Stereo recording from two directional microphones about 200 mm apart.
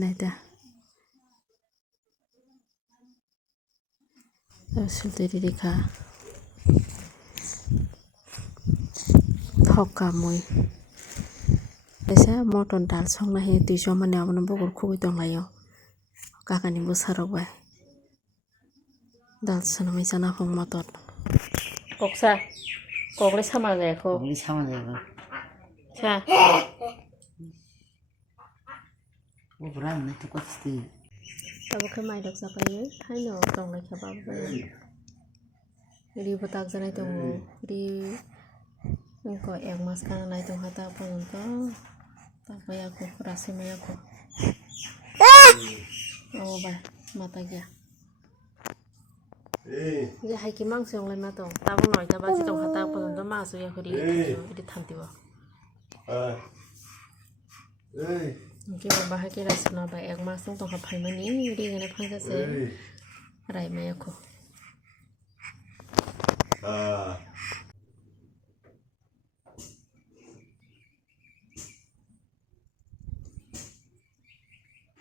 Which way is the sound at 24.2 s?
30° right (ahead or behind).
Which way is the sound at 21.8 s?
5° left (ahead or behind).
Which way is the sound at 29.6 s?
Centre (ahead or behind).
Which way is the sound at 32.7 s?
10° right (ahead or behind).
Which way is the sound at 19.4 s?
20° left (ahead or behind).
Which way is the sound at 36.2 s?
10° right (ahead or behind).